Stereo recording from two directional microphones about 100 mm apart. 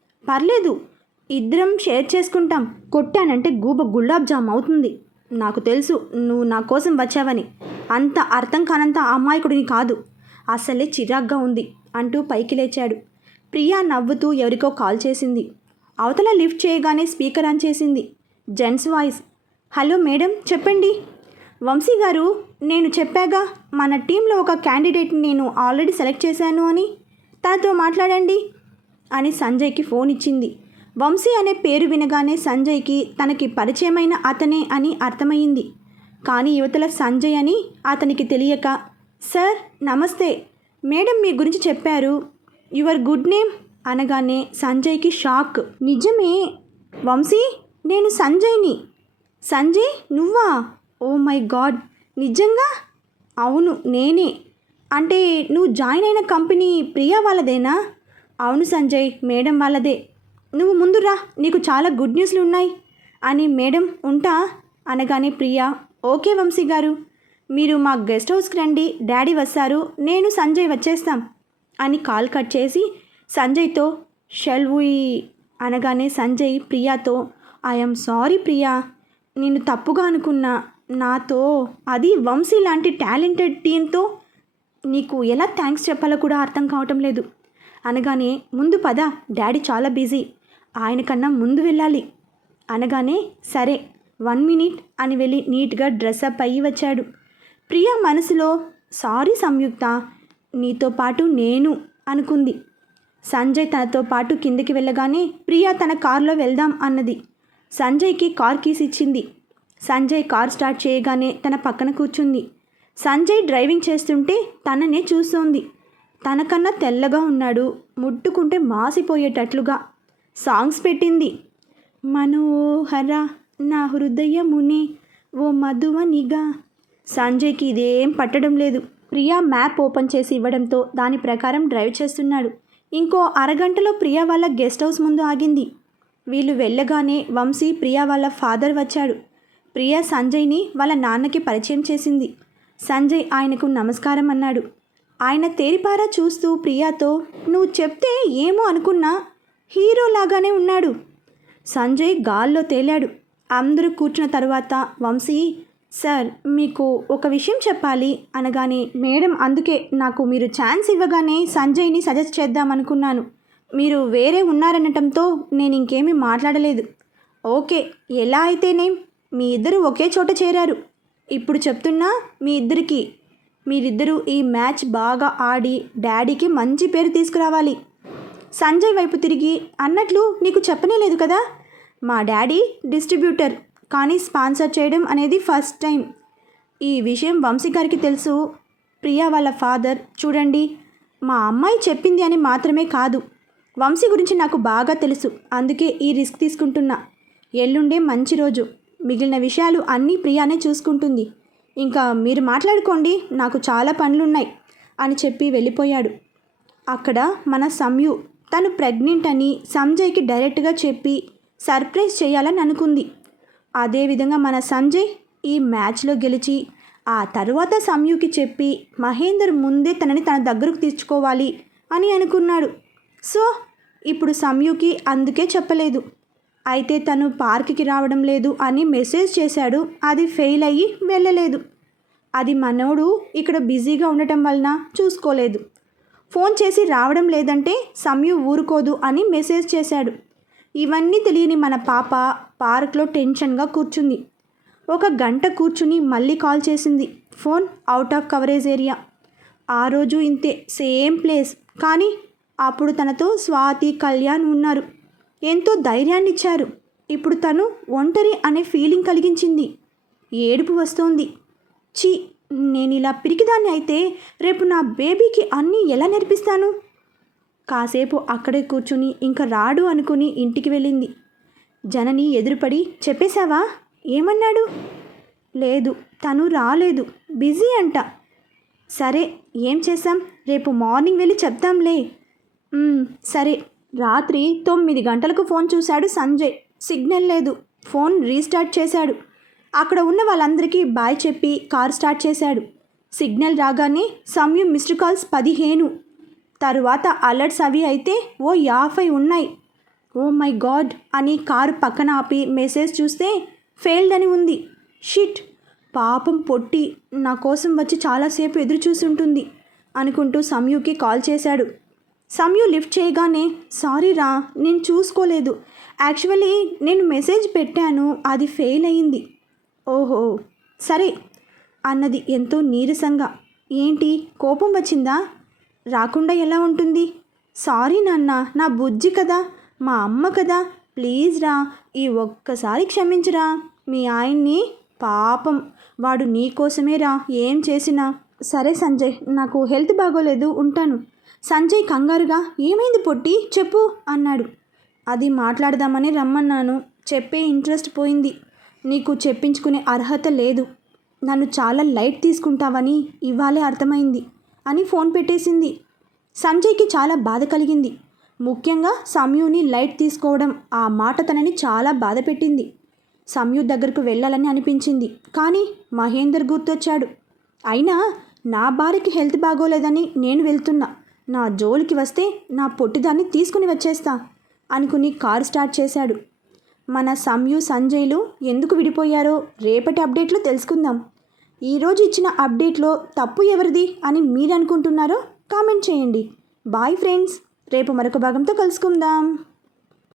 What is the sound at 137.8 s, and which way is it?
A woman's voice, 25° right (ahead or behind).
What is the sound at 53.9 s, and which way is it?
A woman's voice, 30° right (ahead or behind).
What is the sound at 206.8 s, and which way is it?
A woman's voice, 35° right (ahead or behind).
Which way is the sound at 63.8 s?
10° right (ahead or behind).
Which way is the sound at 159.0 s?
35° right (ahead or behind).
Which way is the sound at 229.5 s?
25° right (ahead or behind).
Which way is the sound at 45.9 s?
35° right (ahead or behind).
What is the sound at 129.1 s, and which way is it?
A woman's voice, 30° right (ahead or behind).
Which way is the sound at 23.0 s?
25° right (ahead or behind).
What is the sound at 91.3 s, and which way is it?
Speech, 10° right (ahead or behind).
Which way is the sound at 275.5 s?
30° right (ahead or behind).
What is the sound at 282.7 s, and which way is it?
A woman's voice, 15° right (ahead or behind).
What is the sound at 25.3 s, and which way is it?
A woman's voice, 20° right (ahead or behind).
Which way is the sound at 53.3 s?
20° right (ahead or behind).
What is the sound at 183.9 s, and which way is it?
A woman's voice, 25° right (ahead or behind).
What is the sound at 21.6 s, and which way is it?
A woman's voice, 20° right (ahead or behind).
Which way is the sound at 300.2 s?
25° right (ahead or behind).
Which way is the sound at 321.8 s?
25° right (ahead or behind).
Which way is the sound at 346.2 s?
20° right (ahead or behind).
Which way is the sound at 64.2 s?
25° right (ahead or behind).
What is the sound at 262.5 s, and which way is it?
Speech, 15° right (ahead or behind).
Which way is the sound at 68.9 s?
25° right (ahead or behind).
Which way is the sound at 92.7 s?
20° right (ahead or behind).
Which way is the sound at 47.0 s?
20° right (ahead or behind).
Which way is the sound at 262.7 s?
25° right (ahead or behind).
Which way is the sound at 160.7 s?
25° right (ahead or behind).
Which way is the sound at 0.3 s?
20° right (ahead or behind).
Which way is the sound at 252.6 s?
25° right (ahead or behind).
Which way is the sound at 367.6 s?
40° right (ahead or behind).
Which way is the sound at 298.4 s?
25° right (ahead or behind).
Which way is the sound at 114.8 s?
20° right (ahead or behind).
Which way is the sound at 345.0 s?
35° right (ahead or behind).